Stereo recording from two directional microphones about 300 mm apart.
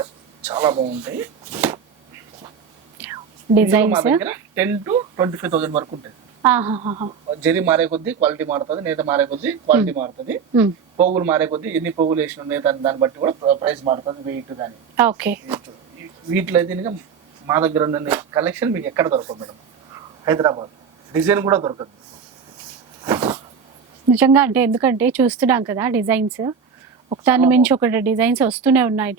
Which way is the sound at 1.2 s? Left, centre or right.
Centre.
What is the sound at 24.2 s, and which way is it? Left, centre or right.
A woman's voice, centre.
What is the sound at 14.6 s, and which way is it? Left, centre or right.
A woman's voice, centre.